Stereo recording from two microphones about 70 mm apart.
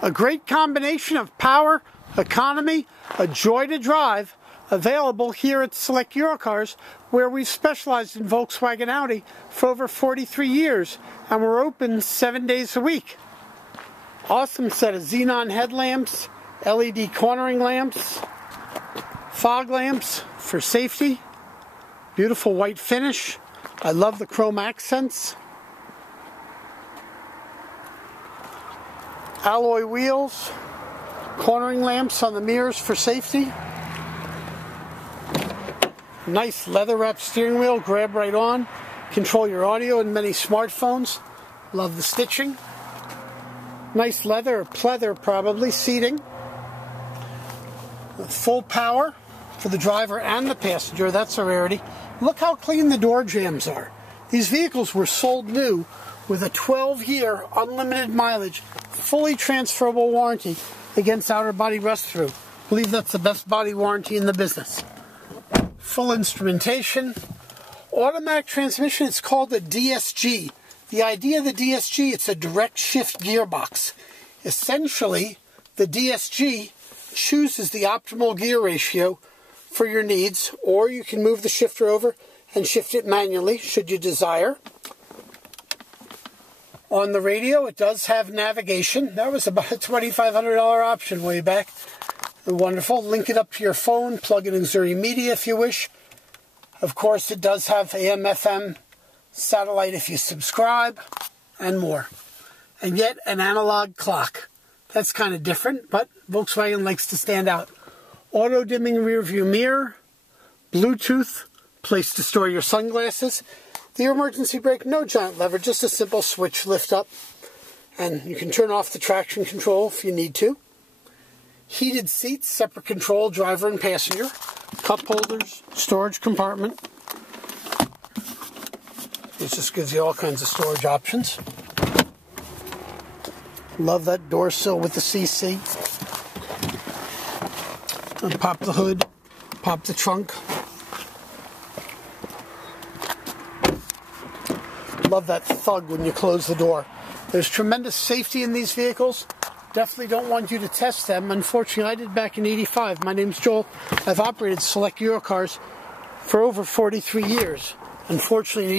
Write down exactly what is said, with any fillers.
A great combination of power, economy, a joy to drive, available here at Select Eurocars, where we've specialized in Volkswagen Audi for over forty-three years, and we're open seven days a week. Awesome set of xenon headlamps, L E D cornering lamps, fog lamps for safety, beautiful white finish. I love the chrome accents. Alloy wheels, cornering lamps on the mirrors for safety. Nice leather wrapped steering wheel, grab right on. Control your audio and many smartphones. Love the stitching. Nice leather, or pleather probably, seating. Full power for the driver and the passenger, that's a rarity. Look how clean the door jambs are. These vehicles were sold new with a twelve year unlimited mileage, fully transferable warranty against outer body rust through. I believe that's the best body warranty in the business. Full instrumentation. Automatic transmission, it's called the D S G. The idea of the D S G, it's a direct shift gearbox. Essentially, the D S G chooses the optimal gear ratio for your needs, or you can move the shifter over and shift it manually, should you desire. On the radio, it does have navigation. That was about a twenty-five hundred dollar option way back. Wonderful. Link it up to your phone, plug in auxiliary media if you wish. Of course, it does have A M F M satellite if you subscribe, and more. And yet, an analog clock. That's kind of different, but Volkswagen likes to stand out. Auto-dimming rear-view mirror, Bluetooth, place to store your sunglasses. The emergency brake, no giant lever, just a simple switch lift up. And you can turn off the traction control if you need to. Heated seats, separate control, driver and passenger. Cup holders, storage compartment. This just gives you all kinds of storage options. Love that door sill with the C C. And pop the hood, pop the trunk. Love that thug when you close the door. There's tremendous safety in these vehicles. Definitely don't want you to test them. Unfortunately, I did back in eighty-five. My name's Joel. I've operated Select Eurocars for over forty-three years. Unfortunately,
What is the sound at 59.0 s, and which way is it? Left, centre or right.
Speech, centre.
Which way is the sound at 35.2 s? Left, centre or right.
Centre.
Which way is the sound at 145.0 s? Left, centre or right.
Centre.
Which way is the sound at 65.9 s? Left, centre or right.
Centre.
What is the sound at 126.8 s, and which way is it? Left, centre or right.
Keys jangling, right.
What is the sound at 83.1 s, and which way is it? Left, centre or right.
Speech, centre.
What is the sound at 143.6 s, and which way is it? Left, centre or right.
Vehicle, centre.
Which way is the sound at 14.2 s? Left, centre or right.
Centre.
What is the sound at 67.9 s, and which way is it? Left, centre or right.
Speech, centre.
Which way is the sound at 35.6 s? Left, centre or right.
Left.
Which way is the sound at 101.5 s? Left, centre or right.
Centre.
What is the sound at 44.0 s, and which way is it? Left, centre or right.
Speech, right.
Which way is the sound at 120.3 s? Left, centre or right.
Centre.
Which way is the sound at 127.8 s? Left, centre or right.
Centre.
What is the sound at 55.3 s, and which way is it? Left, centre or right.
A man's voice, right.